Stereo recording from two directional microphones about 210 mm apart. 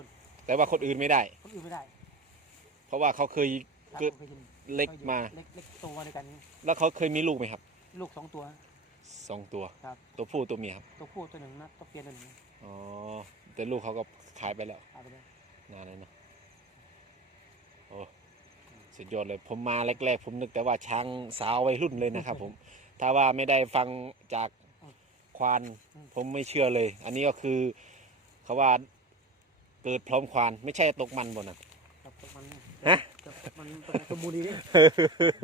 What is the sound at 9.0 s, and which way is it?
Speech, 35° right (ahead or behind).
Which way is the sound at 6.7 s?
35° right (ahead or behind).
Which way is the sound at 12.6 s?
30° right (ahead or behind).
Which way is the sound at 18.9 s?
35° right (ahead or behind).